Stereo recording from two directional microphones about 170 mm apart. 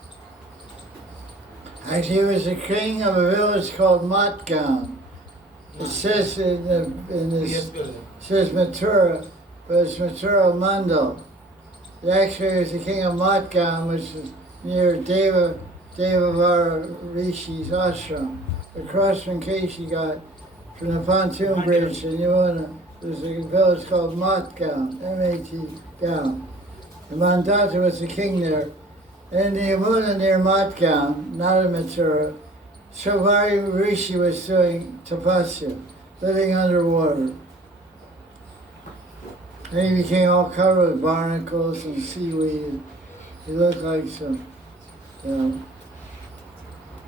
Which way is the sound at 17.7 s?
40° right (ahead or behind).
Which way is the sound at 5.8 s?
40° right (ahead or behind).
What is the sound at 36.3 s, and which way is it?
Speech, 45° right (ahead or behind).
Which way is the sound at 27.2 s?
45° right (ahead or behind).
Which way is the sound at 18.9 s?
40° right (ahead or behind).